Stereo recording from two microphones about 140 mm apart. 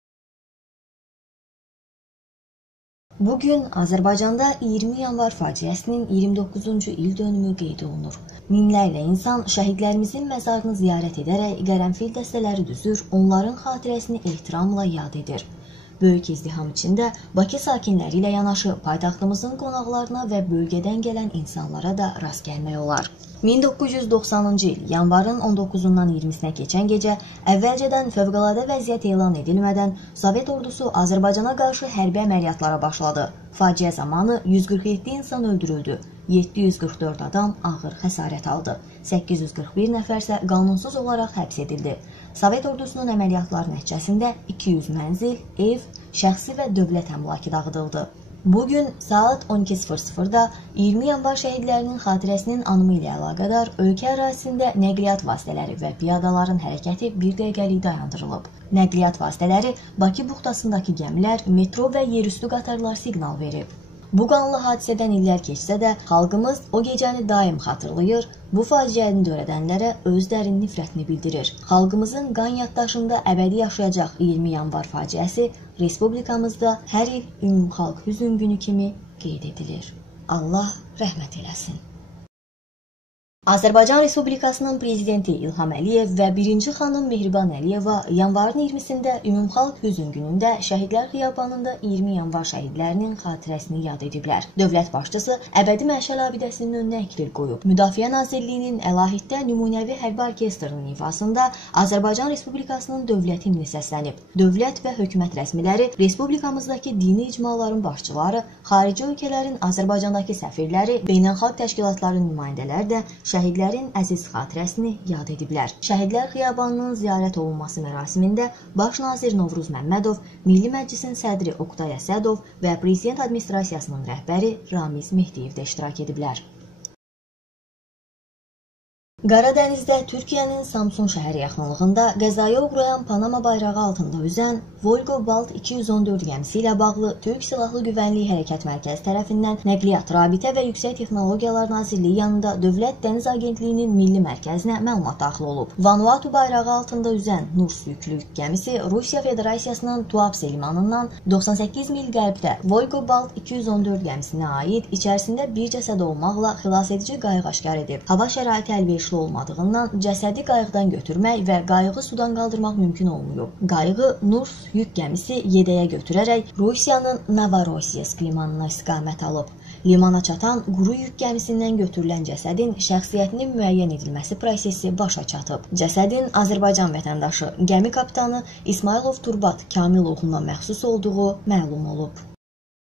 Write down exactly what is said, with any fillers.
Bugün Azerbaycan'da yirmi yanvar faciəsinin iyirmi doqquzuncu il dönümü qeyd olunur. Minlərlə insan şəhidlərimizin məzarını ziyarət edərək qərənfil dəstələri düzür, onların xatirəsini ehtiramla yad edir. Böyük izdiham içində Bakı sakinləri ilə yanaşı paytaxtımızın qonaqlarına və bölgədən gələn insanlara da rast gəlmək olar. min doqquz yüz doxsanıncı il yanvarın on doqquzundan iyirmisinə keçən gecə əvvəlcədən fövqəladə vəziyyət elan edilmədən Sovet ordusu Azərbaycana qarşı hərbi əməliyyatlara başladı. Faciə zamanı yüz qırx yeddi insan öldürüldü, yeddi yüz qırx dörd adam ağır xəsarət aldı, səkkiz yüz qırx bir nəfər isə qanunsuz olaraq həbs edildi. Sovet ordusunun əməliyyatları nəticəsində iki yüz mənzil, ev, şəxsi və dövlət əmlakı dağıdıldı. Bugün saat on iki sıfır sıfırda iyirmi yanvar şəhidlərinin xatirəsinin anımı ilə əlaqədar ölkə ərazisində nəqliyyat vasitələri və piyadaların hərəkəti bir dəqiqəlik dayandırılıb. Nəqliyyat vasitələri Bakı buxtasındakı gəmilər, metro və yerüstü qatarlar siqnal verib. Bu qanlı hadisədən illər keçsə də xalqımız o gecəni daim xatırlayır, bu faciəni törədənlərə öz dərin nifrətini bildirir. Xalqımızın qan yaddaşında əbədi yaşayacaq iyirmi yanvar faciəsi Respublikamızda hər il ümumxalq hüzn günü kimi qeyd edilir. Allah rəhmət eləsin. Azərbaycan Respublikasının Prezidenti İlham Əliyev və birinci xanım Mehriban Əliyeva yanvarın iyirmisində ümumxalq hüzn günündə Şəhidlər Xiyabanında iyirmi yanvar şəhidlərinin xatirəsini yad ediblər. Dövlət başçısı əbədi məşəl abidəsinin önünə əklil qoyub. Müdafiə Nazirliyinin əlahiddə nümunəvi hərbi orkestrinin ifasında Azərbaycan Respublikasının dövlət himni səslənib. Dövlət və hökumət rəsmiləri, Respublikamızdakı dini icmaların başçıları, xarici ölkələrin Azərbaycandakı səfirləri, beynəlxalq təşkilatların nümayəndələri də şəhidlərin əziz xatirəsini yad ediblər. Şəhidlər Xiyabanının ziyarət olunması mərasimində Baş nazir Novruz Məmmədov, Milli Məclisin sədri Oqtay Əsədov və Prezident Administrasiyasının rəhbəri Ramiz Mehdiyev də iştirak ediblər. Qaradənizdə Türkiyənin Samsun şəhəri yaxınlığında qəzaya uğrayan Panama bayrağı altında üzən Volgo Balt iki yüz on dörd gəmisi ilə bağlı Türk Silahlı Güvənlik Hərəkət Mərkəzi tərəfindən Nəqliyyat, Rabitə və Yüksək Texnologiyalar Nazirliyi yanında Dövlət Dəniz Agentliyinin Milli Mərkəzinə məlumat daxil olub. Vanuatu bayrağı altında üzən Nurs yüklük gəmisi Rusiya Federasiyasının Tuapse limanından doxsan səkkiz mil qərbdə Volgo Balt iki yüz on dörd gəmisinə aid içərisində bir cəsəd olmaqla xilasedici qayıq aşkar edib. Hava şəraiti əlverişli olmadığından cəsədi qayıqdan götürmək və qayığı sudan qaldırmaq mümkün olmuyor. Qayığı Nurs yük gəmisi yedəyə götürərək Rusiyanın Novorossiysk limanına istiqamət alıb. Limana çatan quru yük gəmisindən götürülən cəsədin şəxsiyyətinin müəyyən edilməsi prosesi başa çatıb. Cəsədin Azərbaycan vətəndaşı, gəmi kapitanı İsmailov Turbat Kamil oğluna məxsus olduğu məlum olub.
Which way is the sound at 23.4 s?
90° left.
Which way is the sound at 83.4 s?
60° left (ahead or behind).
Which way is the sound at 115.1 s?
30° left (ahead or behind).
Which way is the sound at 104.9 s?
30° left (ahead or behind).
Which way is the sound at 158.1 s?
40° left (ahead or behind).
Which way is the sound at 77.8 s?
55° left (ahead or behind).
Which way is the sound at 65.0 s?
55° left (ahead or behind).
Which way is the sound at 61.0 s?
50° left (ahead or behind).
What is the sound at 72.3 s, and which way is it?
Speech, 40° left (ahead or behind).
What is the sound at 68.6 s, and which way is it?
Speech, 45° left (ahead or behind).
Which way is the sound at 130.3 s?
55° left (ahead or behind).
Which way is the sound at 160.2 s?
40° left (ahead or behind).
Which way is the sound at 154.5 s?
45° left (ahead or behind).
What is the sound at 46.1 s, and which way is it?
Speech, 60° left (ahead or behind).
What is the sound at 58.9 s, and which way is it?
A woman's voice, 55° left (ahead or behind).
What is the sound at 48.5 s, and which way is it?
A woman's voice, 55° left (ahead or behind).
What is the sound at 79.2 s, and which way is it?
A woman's voice, 50° left (ahead or behind).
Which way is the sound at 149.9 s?
40° left (ahead or behind).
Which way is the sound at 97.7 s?
45° left (ahead or behind).